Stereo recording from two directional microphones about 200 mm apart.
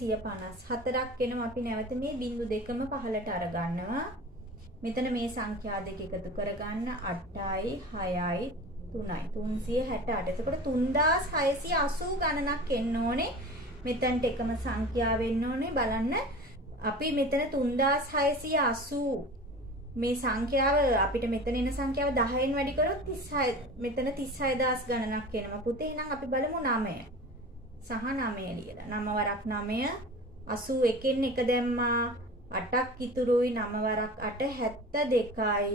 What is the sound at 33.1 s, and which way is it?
A woman's voice, 50° right (ahead or behind).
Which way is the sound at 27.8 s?
45° right (ahead or behind).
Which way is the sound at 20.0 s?
50° right (ahead or behind).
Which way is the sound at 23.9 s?
50° right (ahead or behind).